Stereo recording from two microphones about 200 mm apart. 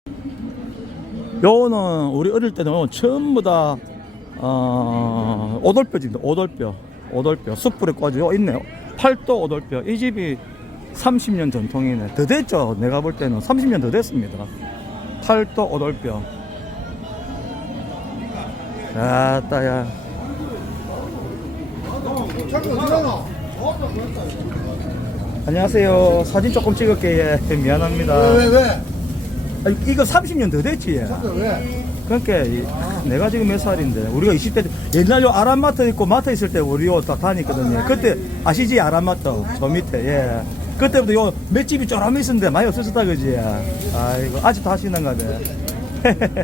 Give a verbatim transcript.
요거는 우리 어릴 때는 전부 다 어, 오돌뼈집니다. 오돌뼈, 오돌뼈. 숯불에 꽂아요. 있네요. 팔도 오돌뼈. 이 집이 삼십 년 전통이네. 더 됐죠. 내가 볼 때는 삼십 년 더 됐습니다. 팔도 오돌뼈. 야따야. 안녕하세요. 사진 조금 찍을게. 예. 미안합니다. 왜, 왜, 왜? 아니, 이거 삼십 년 더 됐지. 예. 왜? 그러니까 아. 내가 지금 몇 살인데 우리가 이십 대 옛날 요 아란마트 있고 마트 있을 때 우리 요 딱 다녔거든요. 그때 아시지? 아란마트 저 밑에. 예. 그때부터 요 맷집이 쪼라미 있었는데 많이 없어졌다 그지? 아이고 아직도 하시는가 봐.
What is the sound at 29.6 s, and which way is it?
Speech, 15° left (ahead or behind).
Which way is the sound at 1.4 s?
10° left (ahead or behind).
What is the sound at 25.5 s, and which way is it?
Speech, 10° left (ahead or behind).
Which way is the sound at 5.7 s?
10° left (ahead or behind).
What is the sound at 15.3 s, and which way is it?
Speech, 15° left (ahead or behind).